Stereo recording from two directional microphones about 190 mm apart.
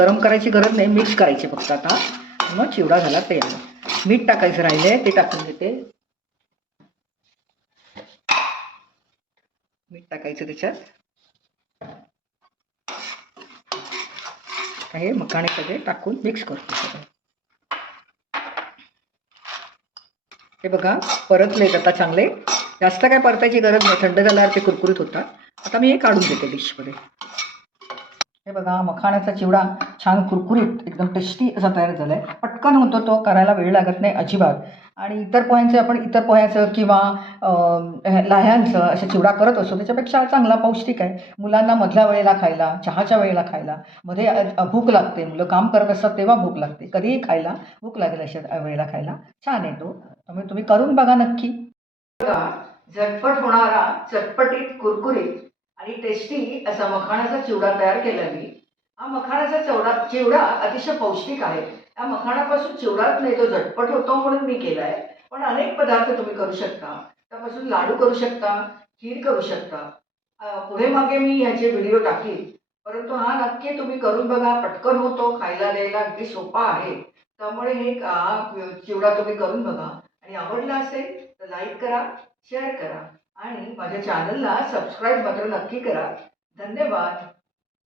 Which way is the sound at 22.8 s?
55° right (ahead or behind).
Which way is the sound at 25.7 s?
55° right (ahead or behind).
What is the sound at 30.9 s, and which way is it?
Speech, 25° right (ahead or behind).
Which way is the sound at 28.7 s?
25° right (ahead or behind).